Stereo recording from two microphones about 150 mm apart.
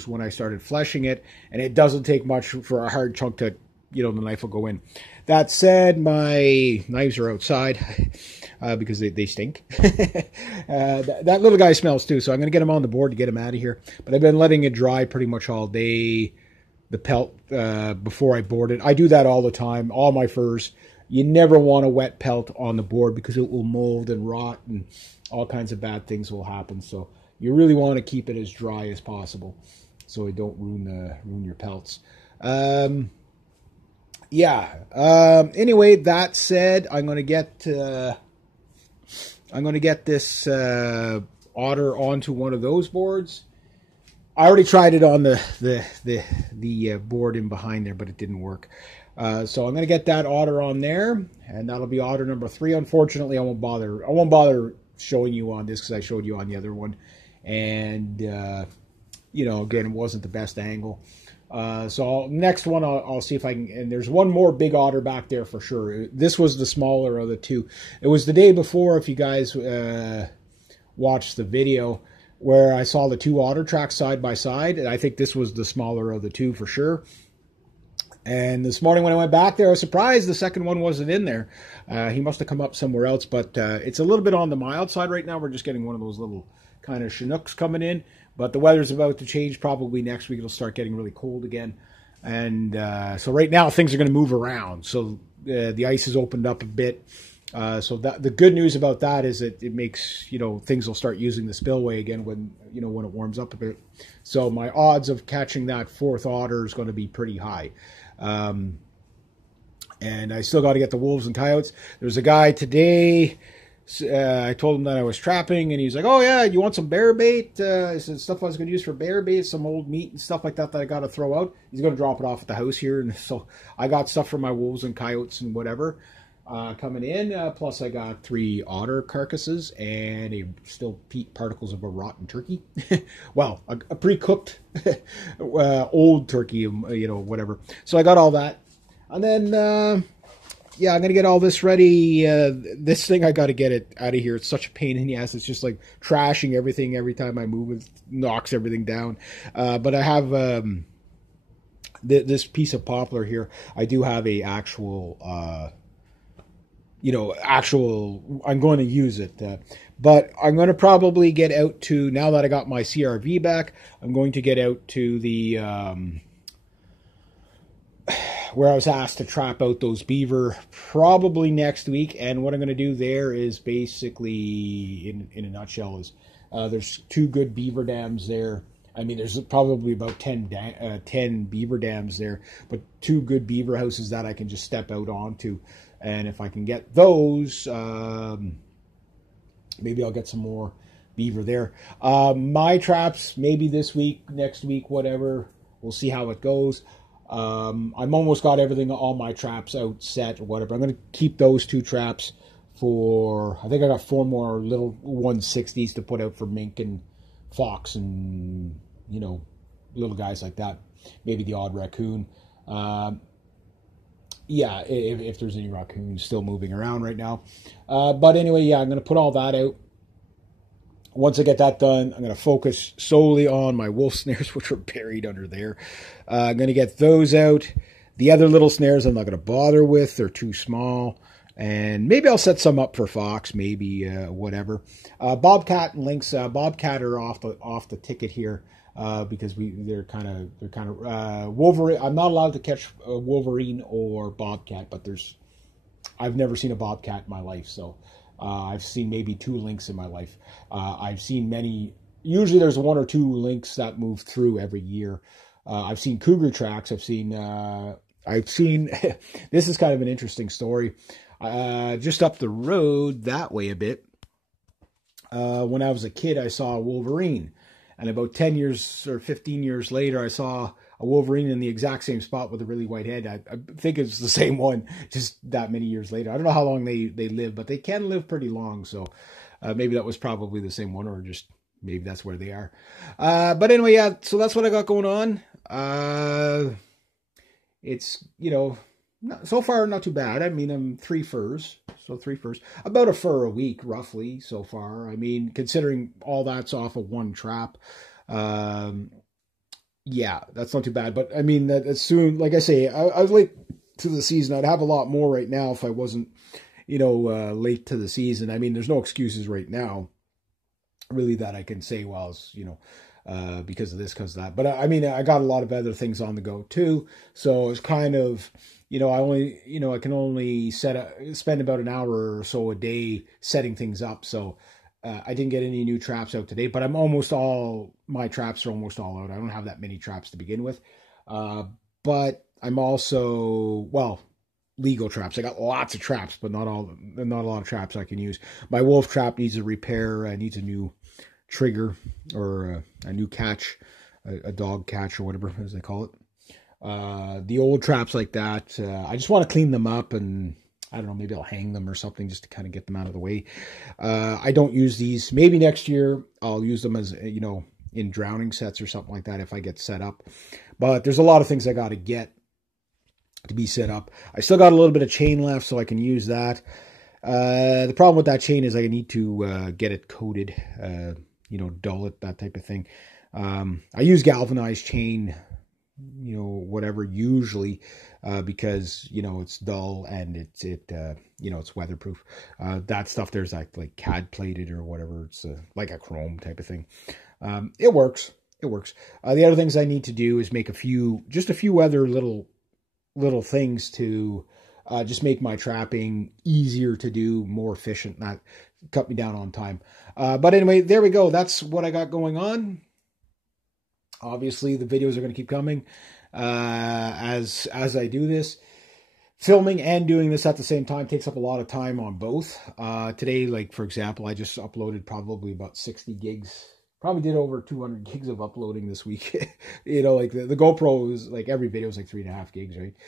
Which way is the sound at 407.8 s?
15° right (ahead or behind).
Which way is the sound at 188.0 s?
5° right (ahead or behind).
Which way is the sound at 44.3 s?
25° right (ahead or behind).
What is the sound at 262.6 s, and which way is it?
Speech, 10° left (ahead or behind).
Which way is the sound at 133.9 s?
40° right (ahead or behind).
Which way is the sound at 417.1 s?
20° right (ahead or behind).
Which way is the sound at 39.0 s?
25° right (ahead or behind).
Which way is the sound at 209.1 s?
30° right (ahead or behind).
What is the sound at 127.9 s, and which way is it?
Speech, 35° right (ahead or behind).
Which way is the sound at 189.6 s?
25° right (ahead or behind).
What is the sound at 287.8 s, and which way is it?
Speech, 20° right (ahead or behind).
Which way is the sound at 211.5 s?
30° right (ahead or behind).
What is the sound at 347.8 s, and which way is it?
Speech, 10° right (ahead or behind).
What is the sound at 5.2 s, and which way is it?
Speech, 15° left (ahead or behind).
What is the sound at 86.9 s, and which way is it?
Speech, 20° right (ahead or behind).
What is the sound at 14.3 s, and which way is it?
Speech, 10° right (ahead or behind).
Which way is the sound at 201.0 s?
15° right (ahead or behind).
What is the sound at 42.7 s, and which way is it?
Speech, 30° right (ahead or behind).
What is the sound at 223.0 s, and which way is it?
Speech, 5° left (ahead or behind).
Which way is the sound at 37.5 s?
40° right (ahead or behind).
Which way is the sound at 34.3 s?
40° right (ahead or behind).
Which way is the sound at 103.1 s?
30° right (ahead or behind).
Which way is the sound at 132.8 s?
10° right (ahead or behind).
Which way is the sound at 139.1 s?
35° right (ahead or behind).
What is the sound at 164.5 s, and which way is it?
Speech, 10° left (ahead or behind).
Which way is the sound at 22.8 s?
20° right (ahead or behind).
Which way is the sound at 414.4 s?
15° right (ahead or behind).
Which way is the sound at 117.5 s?
20° right (ahead or behind).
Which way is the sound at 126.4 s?
25° right (ahead or behind).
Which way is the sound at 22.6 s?
Centre (ahead or behind).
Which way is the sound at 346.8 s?
35° right (ahead or behind).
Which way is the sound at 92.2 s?
20° right (ahead or behind).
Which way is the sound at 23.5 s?
35° right (ahead or behind).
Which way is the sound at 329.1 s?
20° right (ahead or behind).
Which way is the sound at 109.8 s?
25° right (ahead or behind).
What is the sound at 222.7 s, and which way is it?
Speech, 10° right (ahead or behind).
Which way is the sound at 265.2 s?
30° right (ahead or behind).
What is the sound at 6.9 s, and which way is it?
Speech, 10° right (ahead or behind).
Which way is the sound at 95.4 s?
20° right (ahead or behind).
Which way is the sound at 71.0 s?
30° right (ahead or behind).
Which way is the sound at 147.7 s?
Centre (ahead or behind).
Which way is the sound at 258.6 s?
25° right (ahead or behind).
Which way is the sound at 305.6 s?
20° right (ahead or behind).